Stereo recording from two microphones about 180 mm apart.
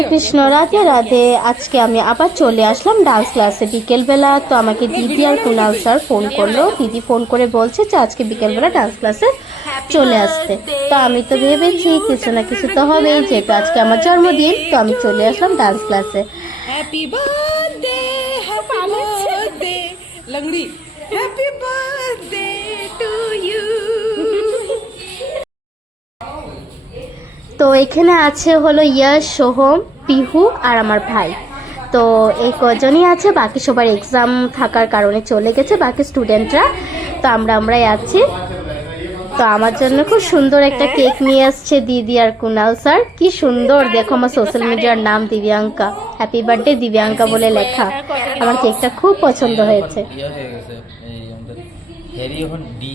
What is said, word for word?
কৃষ্ণ রাধে রাধে। আজকে আমি আবার চলে আসলাম ডান্স ক্লাসে বিকেলবেলা। তো আমাকে দিদি আর কুনাল স্যার ফোন করলো। দিদি ফোন করে বলছে যে আজকে বিকেলবেলা ডান্স ক্লাসে চলে আসতে। তো আমি তো ভেবেছি কিছু না কিছু তো হবেই, যেহেতু আজকে আমার জন্মদিন। তো আমি চলে আসলাম ডান্স ক্লাসে। Happy birthday happy birthday লংড়ি happy birthday to you. তো এখানে আছে হলো ইয়াশ, সোহম, পিহু আর আমার ভাই। তো এই কজনই আছে, বাকি সবার এক্সাম থাকার কারণে চলে গেছে বাকি স্টুডেন্টরা। তো আমরা আমরাই আছি। তো আমার জন্য খুব সুন্দর একটা কেক নিয়ে আসছে দিদি আর কুনাল স্যার। কি সুন্দর দেখো, আমার সোশ্যাল মিডিয়ার নাম দিব্যাঙ্কা, হ্যাপি বার্থডে দিব্যাঙ্কা বলে লেখা। আমার কেকটা খুব পছন্দ হয়েছে।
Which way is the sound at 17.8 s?
30° left (ahead or behind).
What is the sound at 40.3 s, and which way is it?
A woman's voice, 10° right (ahead or behind).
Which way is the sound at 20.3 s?
25° left (ahead or behind).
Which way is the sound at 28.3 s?
Centre (ahead or behind).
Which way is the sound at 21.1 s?
25° left (ahead or behind).